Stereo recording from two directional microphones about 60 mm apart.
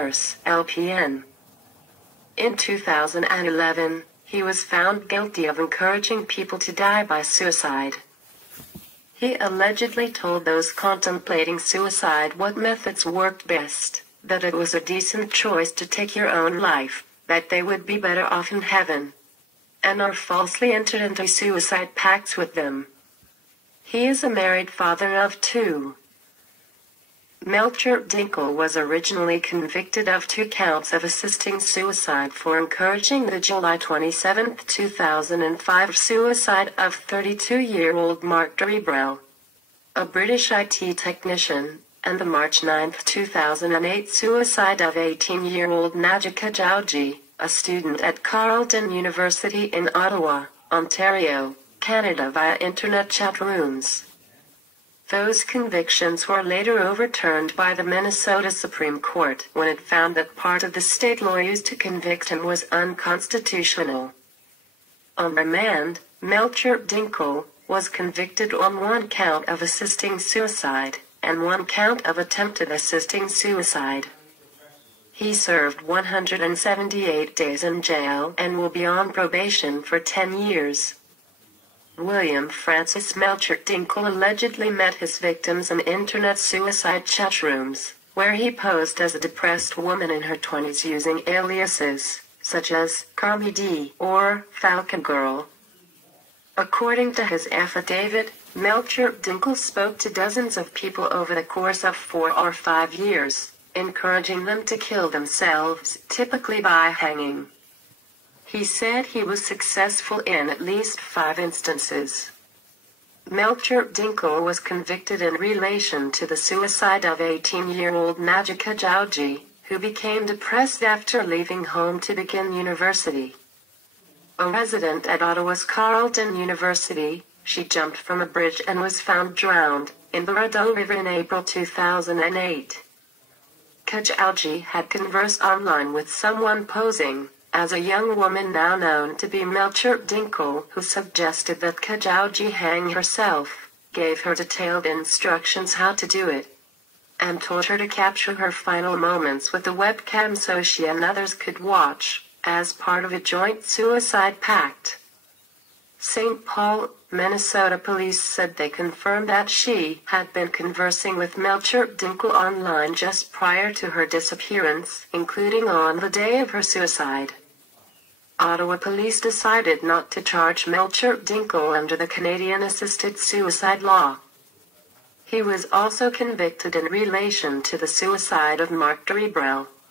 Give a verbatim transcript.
L P N. In two thousand eleven, he was found guilty of encouraging people to die by suicide. He allegedly told those contemplating suicide what methods worked best, that it was a decent choice to take your own life, that they would be better off in heaven, and or falsely entered into suicide pacts with them. He is a married father of two. Melcher Dinkel was originally convicted of two counts of assisting suicide for encouraging the July twenty-seventh, two thousand five suicide of thirty-two-year-old Mark Drebrell, a British I T technician, and the March ninth, two thousand eight suicide of eighteen-year-old Najika Jauji, a student at Carleton University in Ottawa, Ontario, Canada via internet chat rooms. Those convictions were later overturned by the Minnesota Supreme Court when it found that part of the state law used to convict him was unconstitutional. On remand, Melcher Dinkel was convicted on one count of assisting suicide and one count of attempted assisting suicide. He served one hundred seventy-eight days in jail and will be on probation for ten years. William Francis Melcher Dinkel allegedly met his victims in internet suicide chat rooms, where he posed as a depressed woman in her twenties using aliases, such as Carmi D or Falcon Girl. According to his affidavit, Melcher Dinkel spoke to dozens of people over the course of four or five years, encouraging them to kill themselves, typically by hanging. He said he was successful in at least five instances. Melcher Dinkel was convicted in relation to the suicide of eighteen-year-old Najika Jauji, who became depressed after leaving home to begin university. A resident at Ottawa's Carleton University, she jumped from a bridge and was found drowned in the Rideau River in April two thousand eight. Kajauji had conversed online with someone posing as a young woman now known to be Melcher Dinkel, who suggested that Kajauji hang herself, gave her detailed instructions how to do it, and taught her to capture her final moments with a webcam so she and others could watch, as part of a joint suicide pact. Saint Paul, Minnesota police said they confirmed that she had been conversing with Melcher Dinkel online just prior to her disappearance, including on the day of her suicide. Ottawa police decided not to charge Melcher Dinkel under the Canadian Assisted Suicide Law. He was also convicted in relation to the suicide of Mark Drebrell,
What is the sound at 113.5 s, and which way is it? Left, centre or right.
A woman's voice, left.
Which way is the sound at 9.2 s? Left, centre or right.
Left.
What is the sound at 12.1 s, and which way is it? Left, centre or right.
A woman's voice, left.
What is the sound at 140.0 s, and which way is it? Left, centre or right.
Speech, left.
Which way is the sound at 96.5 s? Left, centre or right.
Left.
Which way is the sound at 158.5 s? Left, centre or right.
Left.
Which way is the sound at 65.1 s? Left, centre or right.
Left.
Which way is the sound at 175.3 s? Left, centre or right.
Left.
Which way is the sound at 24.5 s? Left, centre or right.
Left.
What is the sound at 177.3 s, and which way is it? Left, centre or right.
Speech, left.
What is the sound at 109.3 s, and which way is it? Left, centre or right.
Speech, left.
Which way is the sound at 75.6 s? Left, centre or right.
Left.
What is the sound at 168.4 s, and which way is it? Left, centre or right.
Speech, left.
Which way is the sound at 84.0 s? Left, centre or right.
Left.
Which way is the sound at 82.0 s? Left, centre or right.
Left.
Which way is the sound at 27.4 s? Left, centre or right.
Left.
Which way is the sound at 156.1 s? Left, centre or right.
Left.